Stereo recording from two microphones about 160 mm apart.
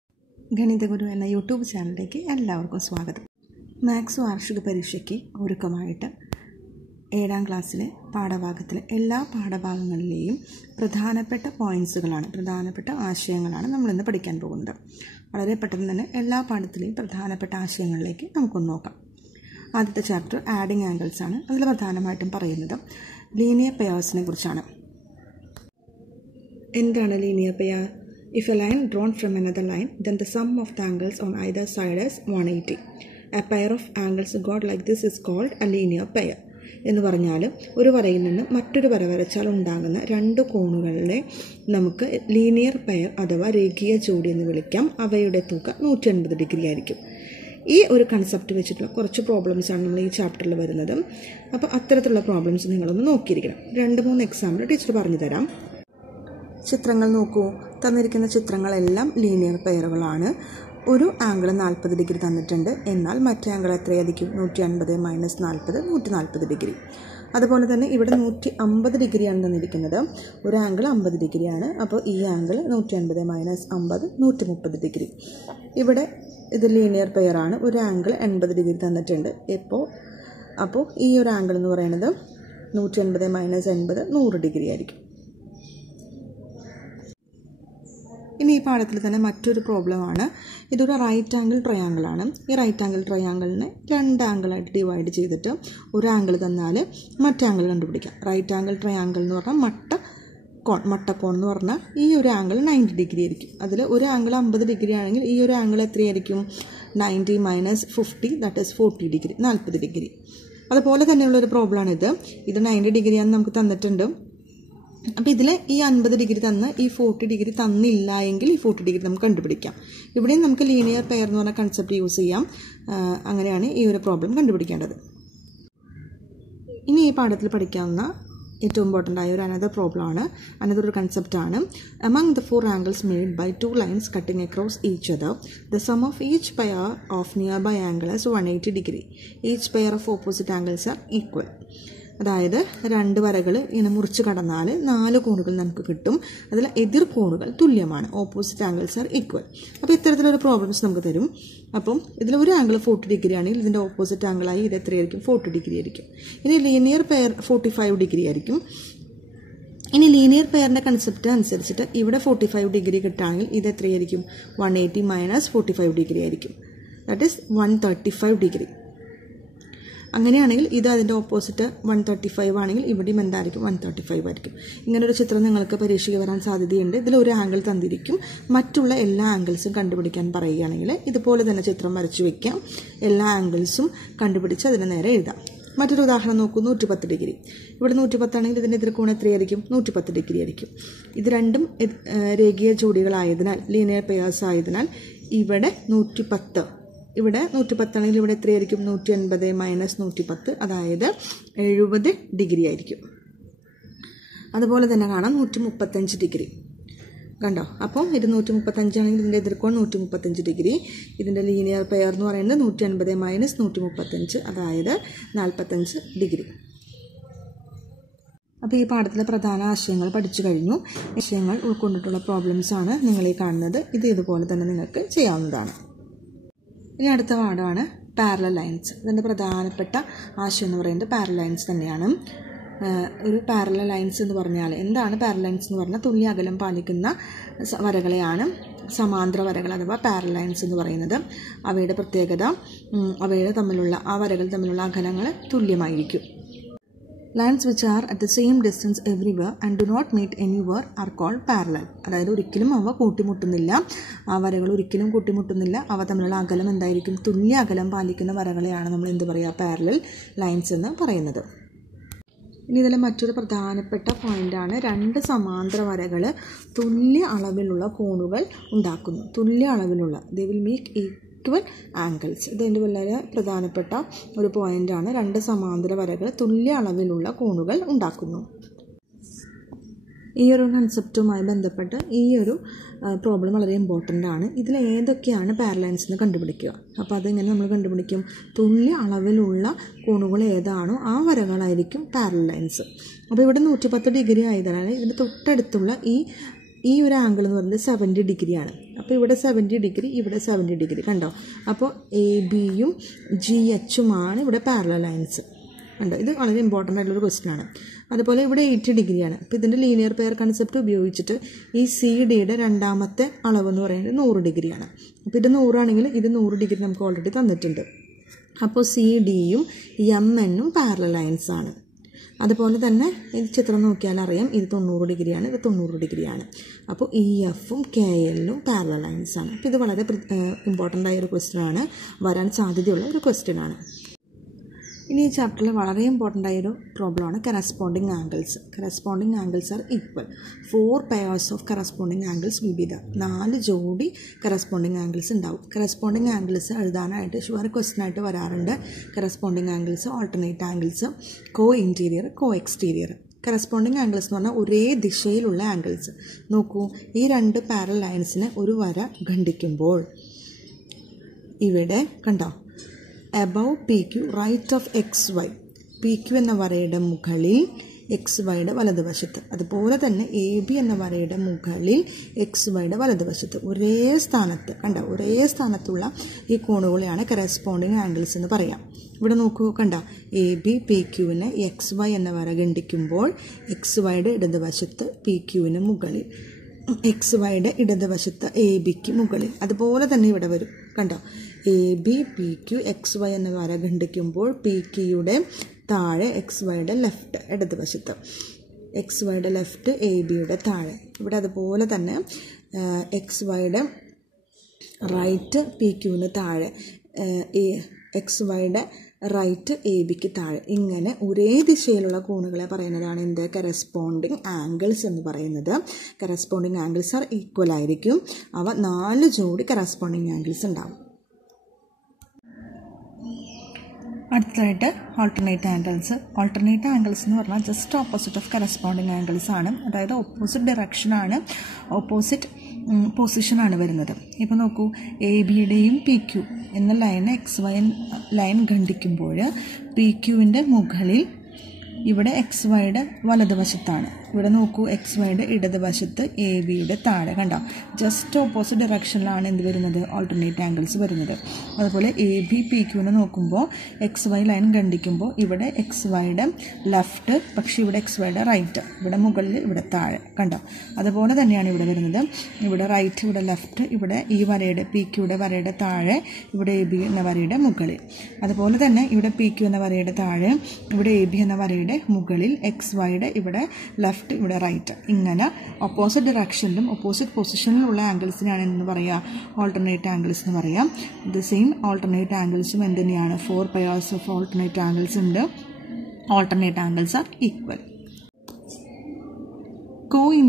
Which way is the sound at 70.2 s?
25° right (ahead or behind).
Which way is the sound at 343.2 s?
25° right (ahead or behind).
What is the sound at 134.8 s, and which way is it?
Speech, 40° right (ahead or behind).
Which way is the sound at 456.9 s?
35° right (ahead or behind).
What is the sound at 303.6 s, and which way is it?
A woman's voice, 30° right (ahead or behind).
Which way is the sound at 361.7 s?
30° right (ahead or behind).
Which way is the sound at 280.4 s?
30° right (ahead or behind).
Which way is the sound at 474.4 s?
45° right (ahead or behind).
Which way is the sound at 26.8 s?
55° right (ahead or behind).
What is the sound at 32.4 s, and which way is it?
A woman's voice, 55° right (ahead or behind).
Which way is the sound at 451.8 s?
30° right (ahead or behind).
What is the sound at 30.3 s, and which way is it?
Speech, 30° right (ahead or behind).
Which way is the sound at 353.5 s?
30° right (ahead or behind).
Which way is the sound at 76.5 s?
30° right (ahead or behind).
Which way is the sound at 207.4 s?
25° right (ahead or behind).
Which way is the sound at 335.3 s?
30° right (ahead or behind).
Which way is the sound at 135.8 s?
30° right (ahead or behind).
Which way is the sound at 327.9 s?
35° right (ahead or behind).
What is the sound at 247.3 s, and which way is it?
A woman's voice, 30° right (ahead or behind).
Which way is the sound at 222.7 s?
30° right (ahead or behind).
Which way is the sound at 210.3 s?
25° right (ahead or behind).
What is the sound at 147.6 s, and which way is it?
A woman's voice, 25° right (ahead or behind).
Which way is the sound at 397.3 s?
30° right (ahead or behind).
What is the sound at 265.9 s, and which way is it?
A woman's voice, 20° right (ahead or behind).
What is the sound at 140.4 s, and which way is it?
A woman's voice, 25° right (ahead or behind).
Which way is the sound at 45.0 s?
55° right (ahead or behind).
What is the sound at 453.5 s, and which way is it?
Speech, 30° right (ahead or behind).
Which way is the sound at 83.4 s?
30° right (ahead or behind).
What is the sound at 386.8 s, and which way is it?
A woman's voice, 30° right (ahead or behind).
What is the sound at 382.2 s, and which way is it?
A woman's voice, 30° right (ahead or behind).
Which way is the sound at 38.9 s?
30° right (ahead or behind).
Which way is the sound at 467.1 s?
30° right (ahead or behind).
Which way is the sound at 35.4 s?
55° right (ahead or behind).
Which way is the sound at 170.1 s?
30° right (ahead or behind).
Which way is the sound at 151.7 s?
30° right (ahead or behind).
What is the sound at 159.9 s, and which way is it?
A woman's voice, 30° right (ahead or behind).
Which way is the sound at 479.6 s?
35° right (ahead or behind).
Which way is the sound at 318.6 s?
25° right (ahead or behind).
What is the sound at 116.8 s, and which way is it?
A woman's voice, 30° right (ahead or behind).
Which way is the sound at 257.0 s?
30° right (ahead or behind).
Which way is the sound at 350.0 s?
35° right (ahead or behind).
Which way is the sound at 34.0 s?
35° right (ahead or behind).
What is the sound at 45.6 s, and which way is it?
Speech, 35° right (ahead or behind).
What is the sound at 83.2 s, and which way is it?
A woman's voice, 15° right (ahead or behind).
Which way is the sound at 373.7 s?
30° right (ahead or behind).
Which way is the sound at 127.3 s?
30° right (ahead or behind).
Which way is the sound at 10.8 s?
20° right (ahead or behind).